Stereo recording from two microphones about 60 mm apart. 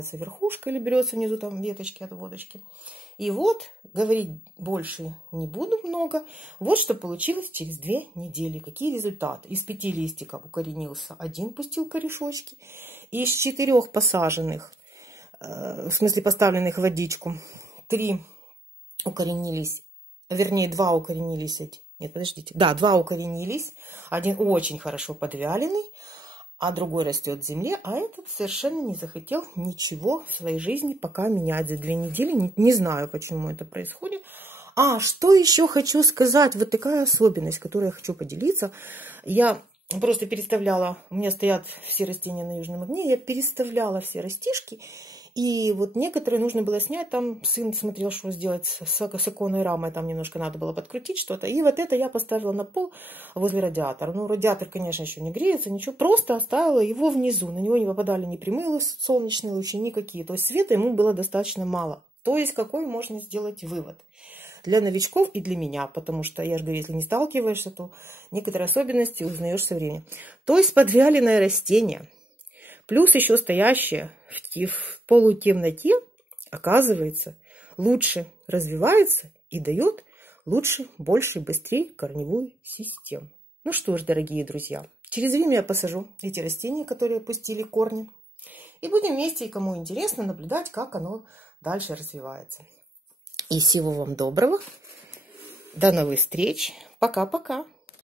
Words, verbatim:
верхушка или берется внизу там веточки от водочки. И вот, говорить больше не буду много. Вот что получилось через две недели. Какие результаты? Из пяти листиков укоренился один, пустил корешочки. Из четырех посаженных, в смысле поставленных в водичку, три укоренились, вернее, два укоренились. Нет, подождите. Да, два укоренились. Один очень хорошо подвяленный, а другой растет в земле, а этот совершенно не захотел ничего в своей жизни пока менять за две недели. Не, не знаю, почему это происходит. А, что еще хочу сказать? Вот такая особенность, которой я хочу поделиться. Я просто переставляла, у меня стоят все растения на южном огне, я переставляла все растишки, и вот некоторые нужно было снять. Там сын смотрел, что сделать с, с оконной рамой, там немножко надо было подкрутить что-то. И вот это я поставила на пол возле радиатора. Ну, радиатор, конечно, еще не греется, ничего. Просто оставила его внизу. На него не попадали ни прямые солнечные лучи, никакие. То есть света ему было достаточно мало. То есть какой можно сделать вывод? Для новичков и для меня, потому что, я же говорю, если не сталкиваешься, то некоторые особенности узнаешь со временем. То есть подвяленное растение, плюс еще стоящее в полутемноте, оказывается, лучше развивается и дает лучше, больше и быстрее корневую систему. Ну что ж, дорогие друзья, через время я посажу эти растения, которые пустили корни. И будем вместе, и кому интересно, наблюдать, как оно дальше развивается. И всего вам доброго. До новых встреч. Пока-пока.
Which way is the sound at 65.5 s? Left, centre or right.
Centre.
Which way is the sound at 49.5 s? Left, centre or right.
Right.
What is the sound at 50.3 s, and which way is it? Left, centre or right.
Speech, centre.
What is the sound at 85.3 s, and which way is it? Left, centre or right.
Speech, right.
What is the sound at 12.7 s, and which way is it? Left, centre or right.
Speech, right.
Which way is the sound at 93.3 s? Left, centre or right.
Right.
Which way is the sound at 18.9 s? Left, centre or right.
Right.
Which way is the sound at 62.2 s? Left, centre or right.
Right.